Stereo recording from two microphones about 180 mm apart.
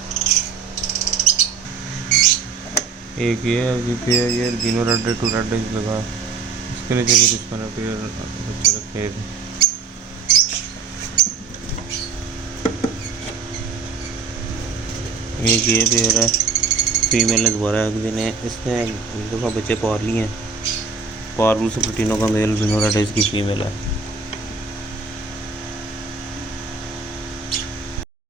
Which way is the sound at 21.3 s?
15° left (ahead or behind).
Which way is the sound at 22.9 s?
30° left (ahead or behind).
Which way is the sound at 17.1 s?
Centre (ahead or behind).